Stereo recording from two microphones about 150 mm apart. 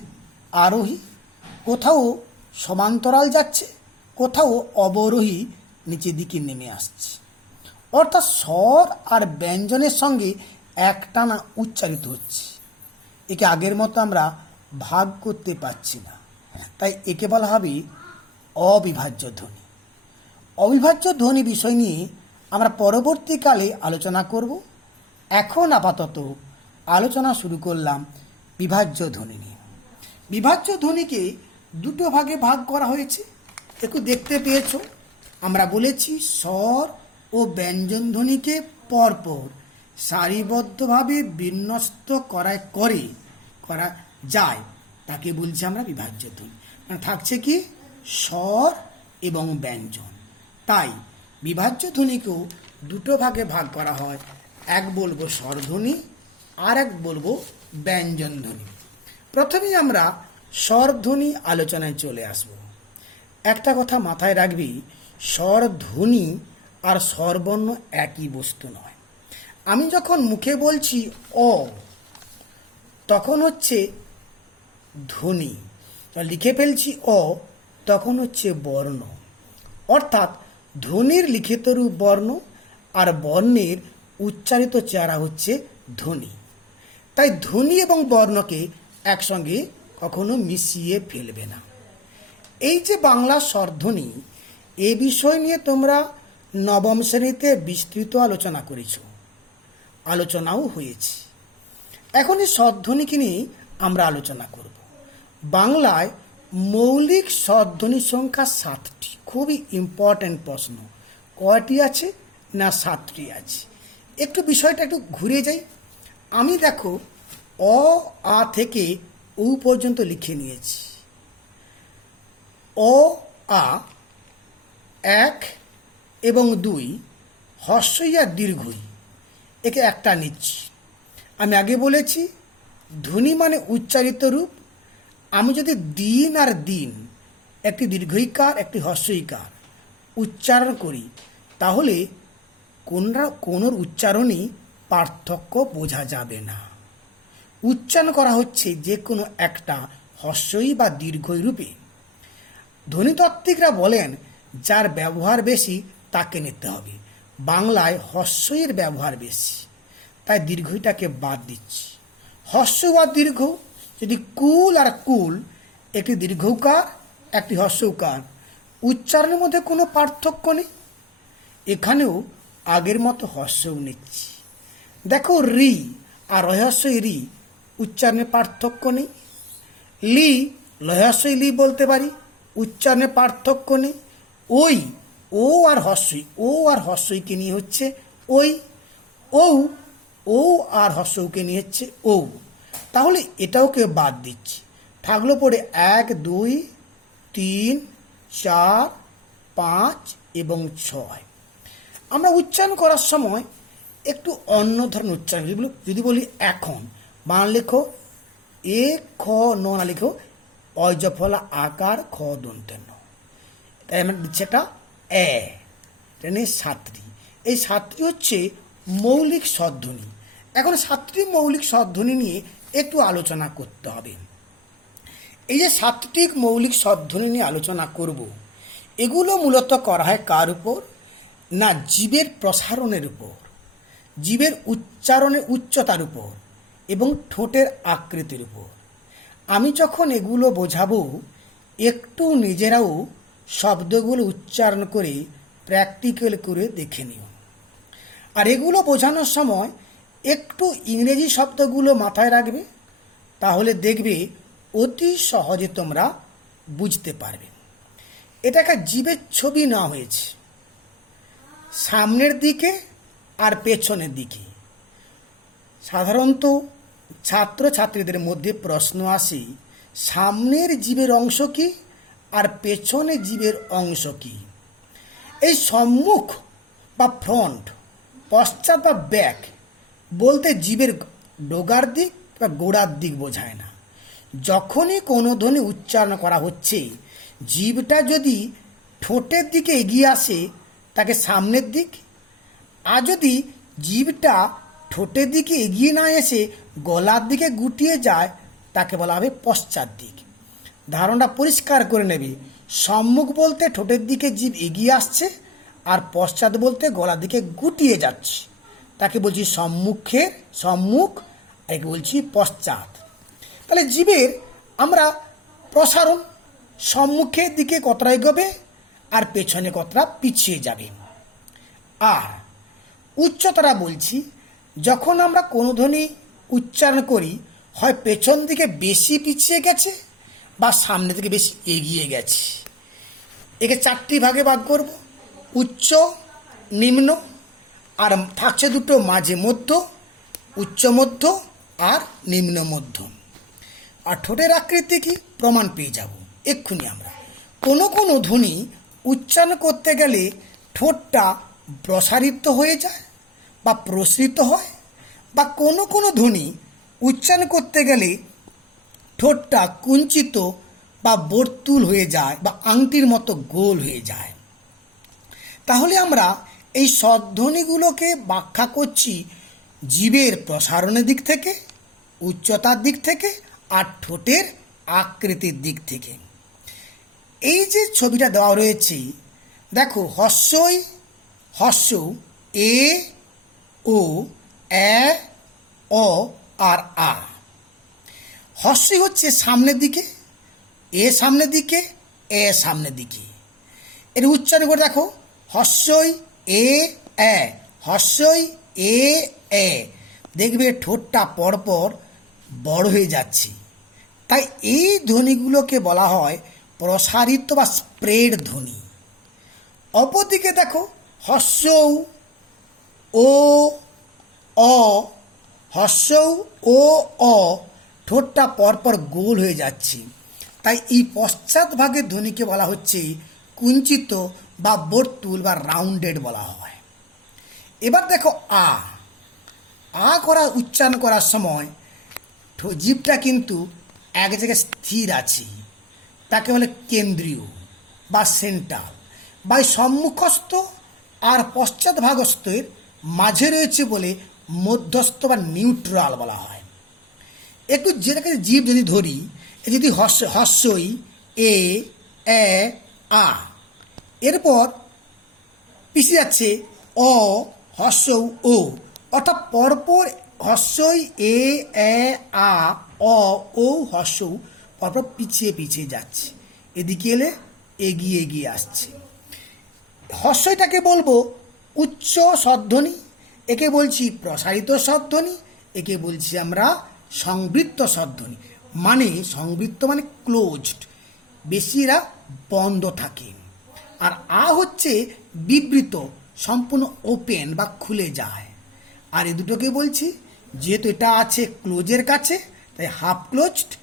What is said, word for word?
আরোহী কোথাও সমান্তরাল যাচ্ছে, কোথাও অবরোহী নিচের দিকে নেমে আসছে, অর্থাৎ স্বর আর ব্যঞ্জনের সঙ্গে একটানা উচ্চারিত হচ্ছে। একে আগের মতো আমরা ভাগ করতে পারছি না, তাই একে বলা হবে অবিভাজ্য ধ্বনি। অবিভাজ্য ধ্বনি বিষয় নিয়ে আমরা পরবর্তীকালে আলোচনা করব। এখন আপাতত আলোচনা শুরু করলাম বিভাজ্য ধ্বনি নিয়ে। বিভাজ্য ধ্বনিকে দুটো ভাগে ভাগ করা হয়েছে, একটু দেখতে পেয়েছ। আমরা বলেছি স্বর ও ব্যঞ্জন ধ্বনিকে পরপর সারিবদ্ধভাবে বিন্যস্ত করা করে করা যায়, তাকে বলছি আমরা বিভাজ্য ধ্বনি। মানে থাকছে কি স্বর এবং ব্যঞ্জন। তাই বিভাজ্য ধ্বনিকেও দুটো ভাগে ভাগ করা হয়, এক বলবো স্বরধ্বনি আর এক বলবো ব্যঞ্জন ধ্বনি। প্রথমে আমরা স্বরধ্বনি আলোচনায় চলে আসব। একটা কথা মাথায় রাখবি, স্বরধ্বনি আর স্বরবর্ণ একই বস্তু নয়। আমি যখন মুখে বলছি অ, তখন হচ্ছে ধ্বনি, লিখে ফেলছি অ, তখন হচ্ছে বর্ণ। অর্থাৎ ধ্বনির লিখিত রূপ বর্ণ আর বর্ণের উচ্চারিত চেহারা হচ্ছে ধ্বনি। তাই ধ্বনি এবং বর্ণকে একসঙ্গে কখনো মিশিয়ে ফেলবে না। এই যে বাংলা স্বরধ্বনি, এ বিষয় নিয়ে তোমরা নবম শ্রেণীতে বিস্তৃত আলোচনা করেছ, আলোচনাও হয়েছে। এখন এই স্বরধ্বনিকে নিয়ে আমরা আলোচনা করব। বাংলায় মৌলিক স্বরধ্বনির সংখ্যা সাতটি। খুবই ইম্পর্ট্যান্ট প্রশ্ন, কয়টি আছে না সাতটি আছে। একটু বিষয়টা একটু ঘুরে যাই। আমি দেখো অ আ থেকে উ পর্যন্ত লিখে নিয়েছি। অ আ এক এবং দুই, হ্রস্বই আর দীর্ঘই, একে একটা নিচ্ছি। আমি আগে বলেছি ধ্বনি মানে উচ্চারিত রূপ। আমি যদি দিন আর দিন, একটি দীর্ঘইকার একটি হ্রস্বইকার উচ্চারণ করি, তাহলে কোনরা কোনোর উচ্চারণই পার্থক্য বোঝা যাবে না। উচ্চারণ করা হচ্ছে যে কোনো একটা হ্রস্বই বা দীর্ঘই রূপে। ধ্বনিতাত্ত্বিকরা বলেন যার ব্যবহার বেশি তাকে নিতে হবে। বাংলায় হ্রস্বইয়ের ব্যবহার বেশি, তাই দীর্ঘইটাকে বাদ দিচ্ছি। হ্রস্ব বা দীর্ঘ, যদি কুল আর কুল, একটি দীর্ঘকার একটি হ্রস্বকার, উচ্চারণের মধ্যে কোনো পার্থক্য নেই। এখানেও আগের মতো হ্রস্বও নিচ্ছি। দেখো রি আর রহস্যই রি, উচ্চারণের পার্থক্য নেই। লি লহস্যই লি বলতে পারি, উচ্চারণের পার্থক্য নেই। ওই ও আর হ্রস্বই, ও আর হ্রস্বইকে নিয়ে হচ্ছে ওই। ও ও আর হ্রস্বকে নিয়ে হচ্ছে ও। তাহলে এটাওকে বাদ দিচ্ছি। থাকলো পড়ে এক দুই তিন চার পাঁচ এবং ছয়। আমরা উচ্চারণ করার সময় একটু অন্য ধরনের উচ্চারণ, যদি বলি এখন, বাংলা লেখো এ খ ন না লেখো অজফলা আকার খ দন্তে ন, তাই আমরা দিচ্ছি একটা এ, এটা নিয়ে সাতটি। এই সাতটি হচ্ছে মৌলিক স্বরধ্বনি। এখন সাতটি মৌলিক স্বরধ্বনি নিয়ে একটু আলোচনা করতে হবে। এই যে সাতটি মৌলিক স্বরধ্বনি নিয়ে আলোচনা করব, এগুলো মূলত করা হয় কার উপর না জীবের প্রসারণের উপর, জীবের উচ্চারণের উচ্চতার উপর এবং ঠোঁটের আকৃতির উপর। আমি যখন এগুলো বোঝাবো, একটু নিজেরাও শব্দগুলো উচ্চারণ করে প্র্যাকটিক্যাল করে দেখে নিও। আর এগুলো বোঝানোর সময় একটু ইংরেজি শব্দগুলো মাথায় রাখবে, তাহলে দেখবে অতি সহজে তোমরা বুঝতে পারবে। এটা একটা জীবের ছবি না হয়েছে, সামনের দিকে আর পেছনের দিকে। সাধারণত ছাত্রছাত্রীদের মধ্যে প্রশ্ন আসে, সামনের জীবের অংশ কি আর পেছনের জীবের অংশ কি? এই সম্মুখ বা ফ্রন্ট, পশ্চাৎ বা ব্যাক বলতে জীবের ডগার দিক বা গোড়ার দিক বোঝায় না। যখনই কোনো ধ্বনি উচ্চারণ করা হচ্ছে, জীবটা যদি ঠোঁটের দিকে এগিয়ে আসে তাকে সামনের দিক, আর যদি জীবটা ঠোঁটের দিকে এগিয়ে না এসে গলার দিকে গুটিয়ে যায় তাকে বলা হবে পশ্চাৎ দিক। ধারণাটা পরিষ্কার করে নেবে, সম্মুখ বলতে ঠোঁটের দিকে জীব এগিয়ে আসছে, আর পশ্চাৎ বলতে গলার দিকে গুটিয়ে যাচ্ছে, তাকে বলছি সম্মুখের সম্মুখ, একে বলছি পশ্চাৎ। তাহলে জীবের আমরা প্রসারণ, সম্মুখের দিকে কতটা এগোবে আর পেছনে কতটা পিছিয়ে যাবে। আর উচ্চতারা বলছি, যখন আমরা কোনো ধ্বনি উচ্চারণ করি, হয় পেছন দিকে বেশি পিছিয়ে গেছে বা সামনে থেকে বেশি এগিয়ে গেছে। একে চারটি ভাগে ভাগ করব, উচ্চ, নিম্ন, আর থাকছে দুটো মাঝে মধ্য, উচ্চ মধ্য আর নিম্ন মধ্য। আর ঠোঁটের আকৃতি কি প্রমাণ পেয়ে যাব এক্ষুনি আমরা। কোনো কোনো ধ্বনি উচ্চারণ করতে গেলে ঠোঁটটা প্রসারিত হয়ে যায় বা প্রসৃত হয়, বা কোনো কোনো ধ্বনি উচ্চারণ করতে গেলে ঠোঁটটা কুঞ্চিত বা বর্তুল হয়ে যায় বা আংটির মতো গোল হয়ে যায়। তাহলে আমরা এই স্বরধ্বনিগুলোকে ব্যাখ্যা করছি জীবের প্রসারণের দিক থেকে, উচ্চতার দিক থেকে আর ঠোঁটের আকৃতির দিক থেকে। এই যে ছবিটা দেওয়া রয়েছে, দেখো হস্যই হস্য, এ ও এ অ আর আ। হস্যই হচ্ছে সামনের দিকে, এ সামনের দিকে, এ সামনের দিকে। এর উচ্চারণ করে দেখো, হস্যই এ এ, হস্যই এ এ। দেখবে ঠোঁটটা পরপর বড় হয়ে যাচ্ছে। তাই এই ধ্বনিগুলোকে বলা হয় প্রসারিত বা স্প্রেড ধ্বনি। অপরদিকে দেখো, হস্যৌ ও অ, হস্যৌ ও অ, ঠোঁটটা পরপর গোল হয়ে যাচ্ছে। তাই এই পশ্চাৎ ভাগের ধ্বনিকে বলা হচ্ছে কুঞ্চিত বা বর্তুল বা রাউন্ডেড বলা হয়। এবার দেখো আ, আ করা উচ্চারণ করার সময় জিভটা কিন্তু এক জায়গায় স্থির আছে, তাকে বলে কেন্দ্রীয় বা সেন্ট্রাল। বা সম্মুখস্থ আর পশ্চাৎ ভাগস্থের মাঝে রয়েছে বলে মধ্যস্থ বা নিউট্রাল বলা হয়। একটু যেটাকে জীব যদি ধরি, যদি হস্য হস্যই এ এ আ, এরপর পিছিয়ে যাচ্ছে অ, হস্যৌ ও, অর্থাৎ পরপর হস্যই এ এ আ অ ও হস্যৌ পরপর পিছিয়ে পিছিয়ে যাচ্ছে, এদিকে এলে এগিয়ে এগিয়ে আসছে। হস্যইটাকে বলবো উচ্চ স্বরধ্বনি, একে বলছি প্রসারিত স্বরধ্বনি, একে বলছি আমরা সংবৃত্ত স্বরধ্বনি। মানে সংবৃত্ত মানে ক্লোজড, বেশিরা বন্ধ থাকে। আর আ হচ্ছে বিবৃত, সম্পূর্ণ ওপেন বা খুলে যায়। আর এই দুটোকে বলছি, যেহেতু এটা আছে ক্লোজের কাছে, তাই হাফ ক্লোজড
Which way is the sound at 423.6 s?
60° left (ahead or behind).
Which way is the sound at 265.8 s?
60° left (ahead or behind).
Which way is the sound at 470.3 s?
45° left (ahead or behind).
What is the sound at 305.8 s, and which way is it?
A woman's voice, 45° left (ahead or behind).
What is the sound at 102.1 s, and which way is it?
A woman's voice, 55° left (ahead or behind).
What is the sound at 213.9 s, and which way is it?
A woman's voice, 50° left (ahead or behind).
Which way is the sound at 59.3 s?
90° left.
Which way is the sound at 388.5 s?
65° left (ahead or behind).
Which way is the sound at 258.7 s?
65° left (ahead or behind).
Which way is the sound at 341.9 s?
90° left.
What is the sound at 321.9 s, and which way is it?
A woman's voice, 55° left (ahead or behind).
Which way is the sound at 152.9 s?
55° left (ahead or behind).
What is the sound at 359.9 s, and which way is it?
Speech, 50° left (ahead or behind).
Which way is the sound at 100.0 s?
55° left (ahead or behind).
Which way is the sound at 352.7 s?
50° left (ahead or behind).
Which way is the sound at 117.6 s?
60° left (ahead or behind).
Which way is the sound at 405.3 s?
45° left (ahead or behind).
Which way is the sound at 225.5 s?
65° left (ahead or behind).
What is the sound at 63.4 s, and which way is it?
A woman's voice, 60° left (ahead or behind).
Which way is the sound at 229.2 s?
45° left (ahead or behind).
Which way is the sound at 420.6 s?
70° left (ahead or behind).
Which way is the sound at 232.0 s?
45° left (ahead or behind).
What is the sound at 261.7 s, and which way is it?
Speech, 60° left (ahead or behind).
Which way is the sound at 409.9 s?
50° left (ahead or behind).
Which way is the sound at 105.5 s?
55° left (ahead or behind).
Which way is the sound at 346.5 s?
50° left (ahead or behind).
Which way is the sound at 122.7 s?
55° left (ahead or behind).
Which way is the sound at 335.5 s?
40° left (ahead or behind).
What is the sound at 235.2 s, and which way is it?
A woman's voice, 50° left (ahead or behind).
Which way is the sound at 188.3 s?
55° left (ahead or behind).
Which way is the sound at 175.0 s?
50° left (ahead or behind).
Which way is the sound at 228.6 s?
50° left (ahead or behind).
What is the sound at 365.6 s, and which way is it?
Speech, 50° left (ahead or behind).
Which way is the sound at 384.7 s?
70° left (ahead or behind).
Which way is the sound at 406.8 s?
50° left (ahead or behind).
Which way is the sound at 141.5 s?
55° left (ahead or behind).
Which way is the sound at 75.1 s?
55° left (ahead or behind).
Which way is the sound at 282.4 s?
60° left (ahead or behind).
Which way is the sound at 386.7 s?
60° left (ahead or behind).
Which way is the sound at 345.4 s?
70° left (ahead or behind).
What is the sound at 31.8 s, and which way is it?
A woman's voice, 55° left (ahead or behind).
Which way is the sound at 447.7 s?
70° left (ahead or behind).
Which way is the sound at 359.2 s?
55° left (ahead or behind).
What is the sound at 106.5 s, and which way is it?
A woman's voice, 45° left (ahead or behind).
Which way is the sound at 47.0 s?
55° left (ahead or behind).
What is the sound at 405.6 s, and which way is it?
Speech, 65° left (ahead or behind).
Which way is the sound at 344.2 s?
90° left.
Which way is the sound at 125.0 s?
60° left (ahead or behind).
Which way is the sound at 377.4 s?
60° left (ahead or behind).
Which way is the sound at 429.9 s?
65° left (ahead or behind).